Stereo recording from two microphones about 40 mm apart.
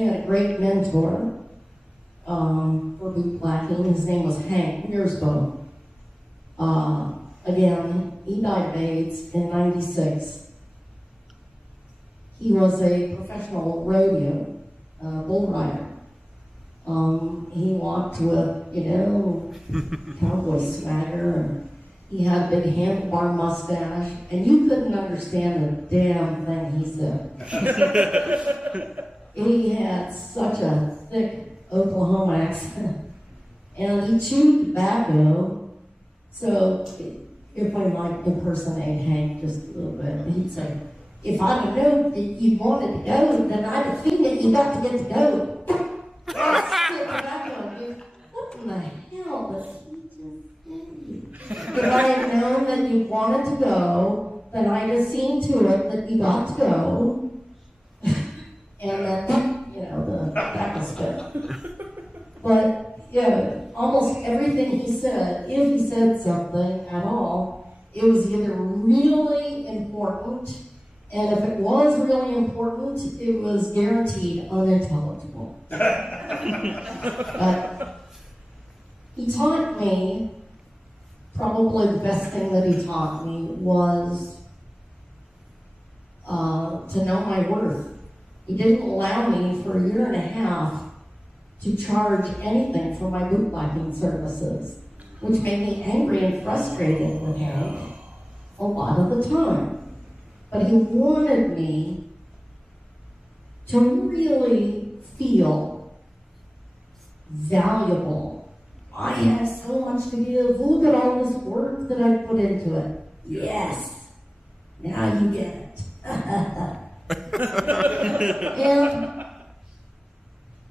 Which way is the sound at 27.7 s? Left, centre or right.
Right.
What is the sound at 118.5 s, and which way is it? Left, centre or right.
A woman's voice, centre.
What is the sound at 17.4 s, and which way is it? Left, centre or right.
Music, centre.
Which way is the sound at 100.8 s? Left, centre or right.
Centre.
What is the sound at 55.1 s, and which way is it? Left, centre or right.
A woman's voice, centre.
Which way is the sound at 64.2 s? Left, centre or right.
Centre.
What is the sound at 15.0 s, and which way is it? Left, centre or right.
Speech, centre.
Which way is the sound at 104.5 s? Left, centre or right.
Centre.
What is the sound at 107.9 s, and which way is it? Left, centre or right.
A woman's voice, centre.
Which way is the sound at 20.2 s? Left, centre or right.
Right.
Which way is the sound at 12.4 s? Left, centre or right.
Centre.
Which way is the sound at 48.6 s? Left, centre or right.
Centre.